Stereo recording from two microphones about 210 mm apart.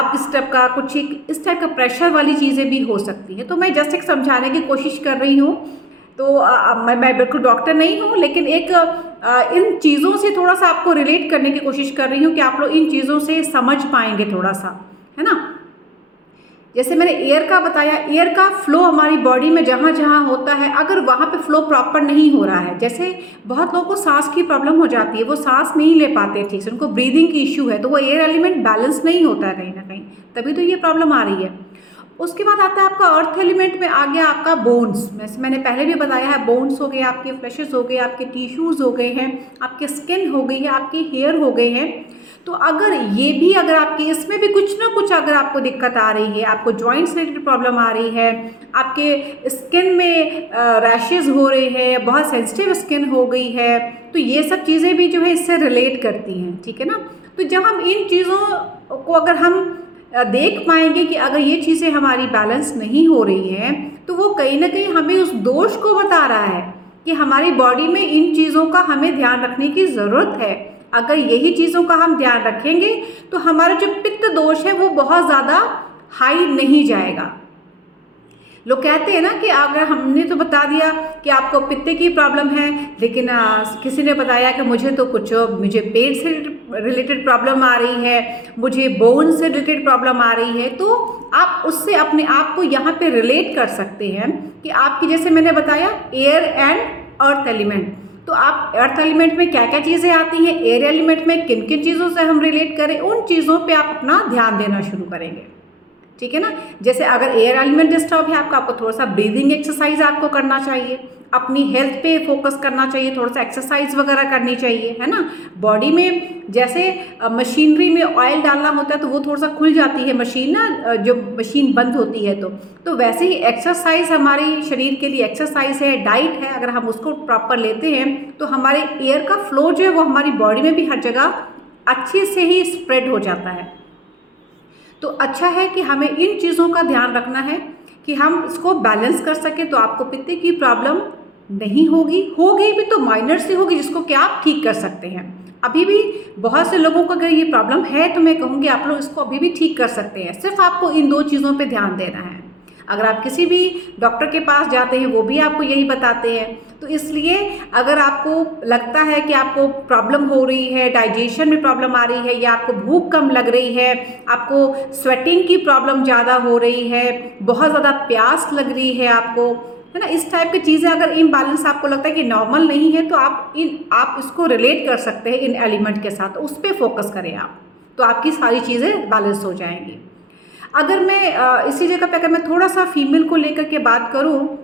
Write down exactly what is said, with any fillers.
इस टाइप का कुछ इस टाइप का प्रेशर वाली चीज़ें भी हो सकती हैं। तो मैं जस्ट एक समझाने की कोशिश कर रही हूँ। तो आ, मैं मैं बिल्कुल डॉक्टर नहीं हूँ, लेकिन एक आ, इन चीज़ों से थोड़ा सा आपको रिलेट करने की कोशिश कर रही हूँ कि आप लोग इन चीज़ों से समझ पाएंगे थोड़ा सा, है ना। जैसे मैंने एयर का बताया, एयर का फ्लो हमारी बॉडी में जहाँ जहाँ होता है, अगर वहाँ पे फ्लो प्रॉपर नहीं हो रहा है, जैसे बहुत लोगों को सांस की प्रॉब्लम हो जाती है, वो सांस नहीं ले पाते ठीक से, उनको ब्रीदिंग की इश्यू है, तो वो एयर एलिमेंट बैलेंस नहीं होता है कहीं ना कहीं, तभी तो ये प्रॉब्लम आ रही है। उसके बाद आता है आपका अर्थ एलिमेंट में आ गया आपका बोन्स। मैंने पहले भी बताया है, बोन्स हो गए, आपके फ्लैशेस हो गए, आपके टिश्यूज़ हो गए हैं, आपके स्किन हो गई है, आपके हेयर हो गए हैं। तो अगर ये भी अगर आपकी इसमें भी कुछ ना कुछ अगर आपको दिक्कत आ रही है, आपको जॉइंट्स रिलेटेड प्रॉब्लम आ रही है, आपके स्किन में रैशेस हो रहे हैं, बहुत सेंसिटिव स्किन हो गई है, तो ये सब चीज़ें भी जो है इससे रिलेट करती हैं, ठीक है ना। तो जब हम इन चीज़ों को अगर हम देख पाएंगे कि अगर ये चीज़ें हमारी बैलेंस नहीं हो रही हैं, तो वो कहीं ना कहीं हमें उस दोष को बता रहा है कि हमारी बॉडी में इन चीज़ों का हमें ध्यान रखने की ज़रूरत है। अगर यही चीज़ों का हम ध्यान रखेंगे तो हमारा जो पित्त दोष है वो बहुत ज़्यादा हाई नहीं जाएगा। लोग कहते हैं ना कि अगर हमने तो बता दिया कि आपको पित्त की प्रॉब्लम है, लेकिन आ, किसी ने बताया कि मुझे तो कुछ मुझे पेट से रिलेटेड प्रॉब्लम आ रही है, मुझे बोन से रिलेटेड प्रॉब्लम आ रही है, तो आप उससे अपने आप को यहाँ पे रिलेट कर सकते हैं कि आपकी, जैसे मैंने बताया, एयर एंड अर्थ एलिमेंट, तो आप अर्थ एलिमेंट में क्या क्या चीज़ें आती हैं, एयर एलिमेंट में किन किन चीज़ों से हम रिलेट करें, उन चीज़ों पे आप अपना ध्यान देना शुरू करेंगे, ठीक है ना। जैसे अगर एयर एलिमेंट डिस्टर्ब है आपका, आपको थोड़ा सा ब्रीदिंग एक्सरसाइज आपको करना चाहिए, अपनी हेल्थ पे फोकस करना चाहिए, थोड़ा सा एक्सरसाइज वगैरह करनी चाहिए, है ना। बॉडी में जैसे मशीनरी में ऑयल डालना होता है तो वो थोड़ा सा खुल जाती है मशीन ना, जो मशीन बंद होती है, तो तो वैसे ही एक्सरसाइज हमारी शरीर के लिए एक्सरसाइज है, डाइट है, अगर हम उसको प्रॉपर लेते हैं तो हमारे एयर का फ्लो जो है वो हमारी बॉडी में भी हर जगह अच्छे से ही स्प्रेड हो जाता है। तो अच्छा है कि हमें इन चीज़ों का ध्यान रखना है कि हम इसको बैलेंस कर सकें, तो आपको पित्त की प्रॉब्लम नहीं होगी, होगी भी तो माइनर से होगी, जिसको क्या आप ठीक कर सकते हैं। अभी भी बहुत से लोगों को अगर ये प्रॉब्लम है तो मैं कहूँगी आप लोग इसको अभी भी ठीक कर सकते हैं, सिर्फ आपको इन दो चीज़ों पे ध्यान देना है। अगर आप किसी भी डॉक्टर के पास जाते हैं वो भी आपको यही बताते हैं, तो इसलिए अगर आपको लगता है कि आपको प्रॉब्लम हो रही है, डाइजेशन में प्रॉब्लम आ रही है, या आपको भूख कम लग रही है, आपको स्वेटिंग की प्रॉब्लम ज़्यादा हो रही है, बहुत ज़्यादा प्यास लग रही है आपको, है ना, इस टाइप की चीज़ें अगर इम्बैलेंस आपको लगता है कि नॉर्मल नहीं है, तो आप इन आप इसको रिलेट कर सकते हैं इन एलिमेंट के साथ, उस पर फोकस करें आप, तो आपकी सारी चीज़ें बैलेंस हो जाएंगी। अगर मैं इसी जगह पे अगर मैं थोड़ा सा फीमेल को लेकर के बात करूं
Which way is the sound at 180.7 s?
15° left (ahead or behind).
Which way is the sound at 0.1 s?
15° left (ahead or behind).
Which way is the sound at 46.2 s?
15° left (ahead or behind).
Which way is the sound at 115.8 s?
15° left (ahead or behind).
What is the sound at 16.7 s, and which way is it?
A woman's voice, 15° left (ahead or behind).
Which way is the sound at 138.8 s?
15° left (ahead or behind).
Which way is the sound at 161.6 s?
15° left (ahead or behind).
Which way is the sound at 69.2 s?
15° left (ahead or behind).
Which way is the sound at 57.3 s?
15° left (ahead or behind).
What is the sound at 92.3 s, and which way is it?
A woman's voice, 15° left (ahead or behind).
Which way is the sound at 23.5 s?
15° left (ahead or behind).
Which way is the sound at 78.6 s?
15° left (ahead or behind).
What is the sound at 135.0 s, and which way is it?
A woman's voice, 15° left (ahead or behind).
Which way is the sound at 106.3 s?
15° left (ahead or behind).